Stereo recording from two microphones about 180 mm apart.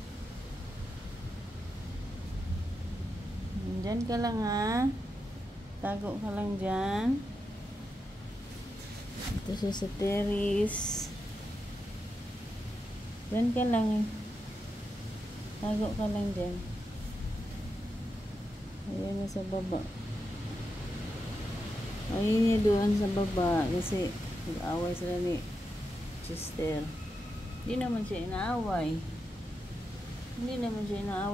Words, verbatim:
Dyan ka lang ha. Tago ka lang dyan. Ito siya sa terrace. Dyan ka lang. Tago ka lang dyan. Ayan na sa baba. Ayun niya doon sa baba. Kasi nag-away sila ni sister. Hindi naman siya inaaway. Hindi naman siya inaaway.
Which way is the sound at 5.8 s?
10° right (ahead or behind).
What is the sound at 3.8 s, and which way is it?
Speech, 20° right (ahead or behind).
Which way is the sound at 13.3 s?
10° left (ahead or behind).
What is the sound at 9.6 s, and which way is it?
Speech, 25° left (ahead or behind).